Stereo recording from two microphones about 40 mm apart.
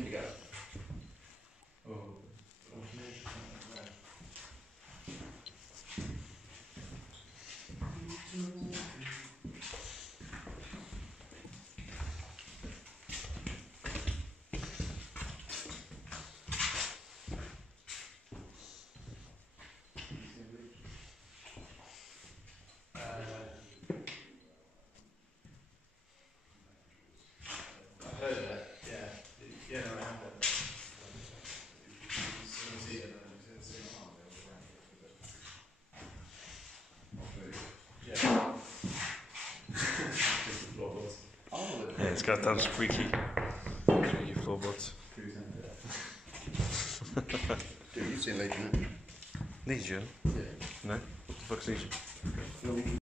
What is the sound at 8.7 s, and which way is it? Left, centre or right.
Music, centre.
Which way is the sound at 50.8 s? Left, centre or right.
Centre.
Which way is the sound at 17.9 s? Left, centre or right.
Centre.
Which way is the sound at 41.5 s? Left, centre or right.
Right.